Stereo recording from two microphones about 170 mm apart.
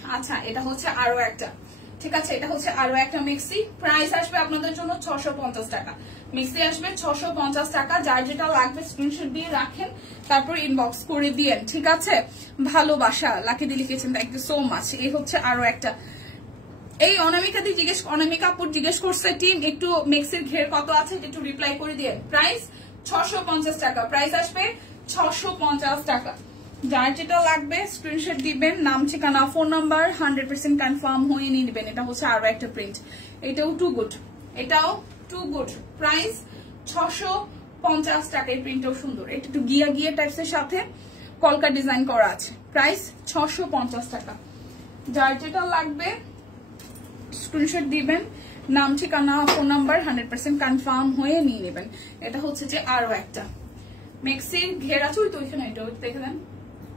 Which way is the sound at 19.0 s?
15° left (ahead or behind).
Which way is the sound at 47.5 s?
10° left (ahead or behind).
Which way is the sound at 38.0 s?
15° left (ahead or behind).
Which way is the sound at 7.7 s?
15° left (ahead or behind).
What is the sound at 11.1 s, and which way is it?
A woman's voice, 15° left (ahead or behind).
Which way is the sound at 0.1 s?
15° left (ahead or behind).